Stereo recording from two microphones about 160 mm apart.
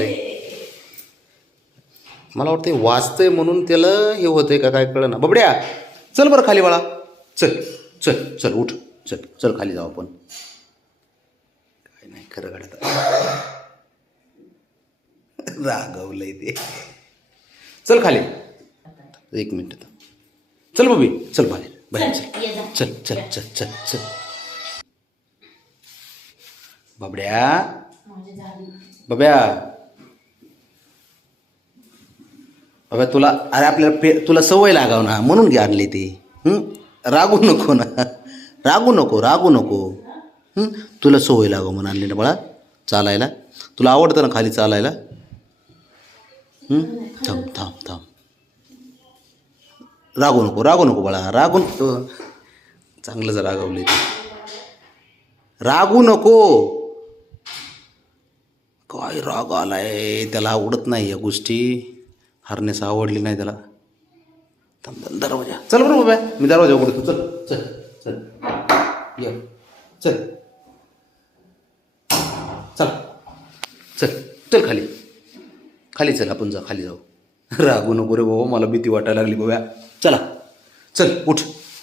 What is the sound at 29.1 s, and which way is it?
A man's voice, 10° right (ahead or behind).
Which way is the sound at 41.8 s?
Centre (ahead or behind).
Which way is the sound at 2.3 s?
10° right (ahead or behind).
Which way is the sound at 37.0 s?
5° right (ahead or behind).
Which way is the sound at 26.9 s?
10° right (ahead or behind).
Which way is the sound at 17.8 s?
10° left (ahead or behind).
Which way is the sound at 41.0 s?
20° right (ahead or behind).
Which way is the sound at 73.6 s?
5° right (ahead or behind).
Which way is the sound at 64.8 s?
10° right (ahead or behind).